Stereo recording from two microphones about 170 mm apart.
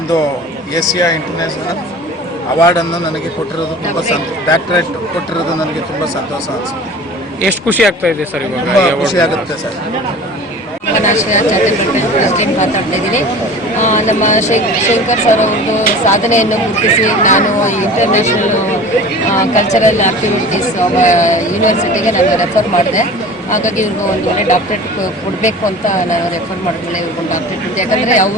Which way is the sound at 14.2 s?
45° left (ahead or behind).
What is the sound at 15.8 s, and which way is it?
Speech, 45° left (ahead or behind).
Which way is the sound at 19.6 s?
45° left (ahead or behind).